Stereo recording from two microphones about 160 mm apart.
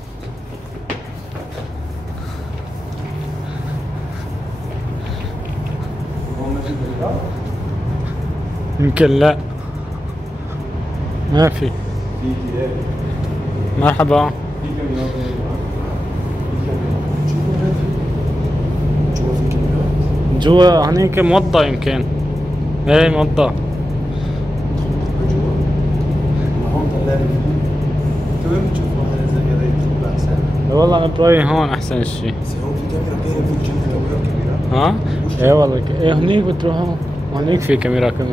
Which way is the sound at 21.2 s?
Centre (ahead or behind).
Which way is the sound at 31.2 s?
10° right (ahead or behind).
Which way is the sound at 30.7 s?
25° right (ahead or behind).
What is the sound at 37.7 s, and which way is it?
Speech, 5° right (ahead or behind).